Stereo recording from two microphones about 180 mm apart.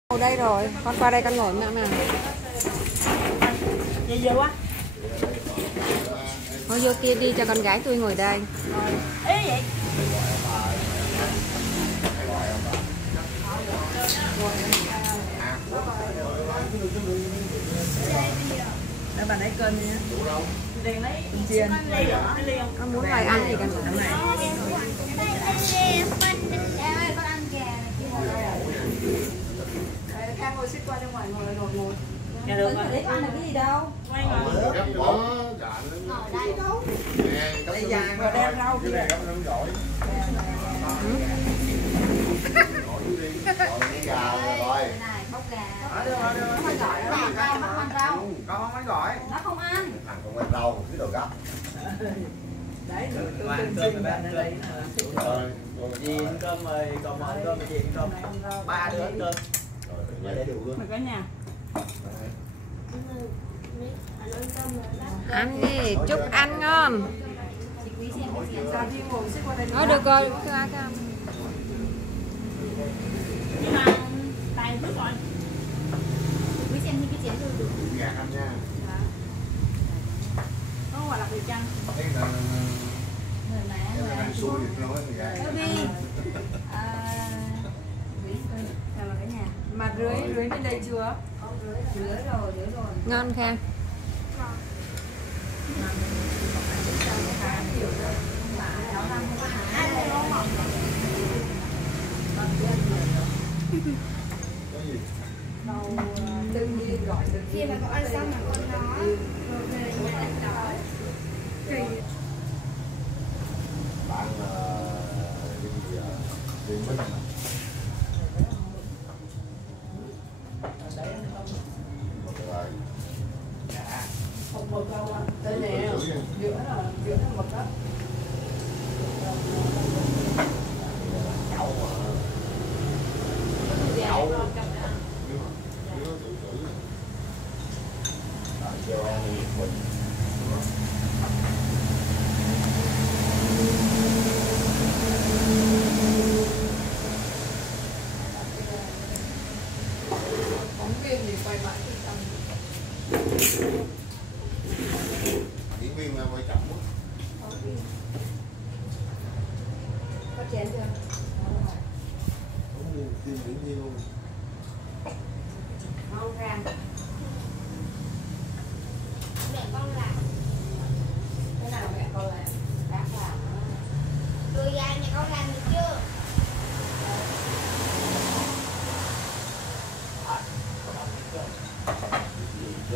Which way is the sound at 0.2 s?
15° right (ahead or behind).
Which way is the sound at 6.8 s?
25° right (ahead or behind).